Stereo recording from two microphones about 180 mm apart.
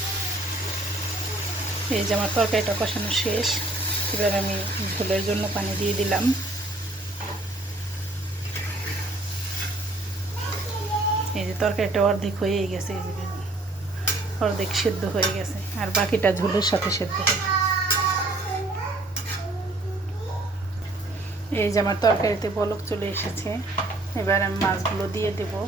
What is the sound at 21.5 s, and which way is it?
A woman's voice, 15° left (ahead or behind).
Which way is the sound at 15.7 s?
5° left (ahead or behind).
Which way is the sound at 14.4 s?
Centre (ahead or behind).